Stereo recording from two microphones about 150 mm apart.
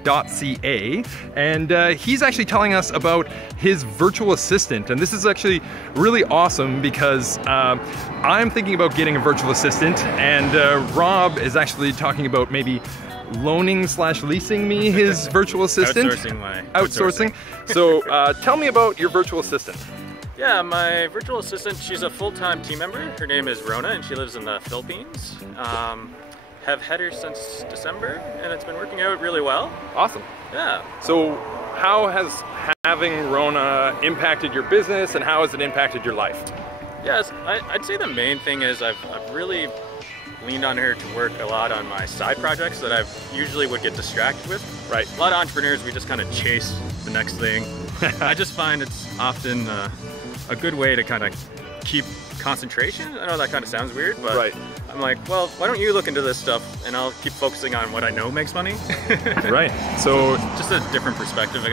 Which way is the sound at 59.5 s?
20° right (ahead or behind).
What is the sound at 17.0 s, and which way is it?
Speech, 5° right (ahead or behind).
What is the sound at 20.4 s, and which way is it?
Speech, 20° left (ahead or behind).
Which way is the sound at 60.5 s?
25° left (ahead or behind).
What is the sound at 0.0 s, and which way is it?
Speech, centre (ahead or behind).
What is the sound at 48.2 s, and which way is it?
Speech, 35° left (ahead or behind).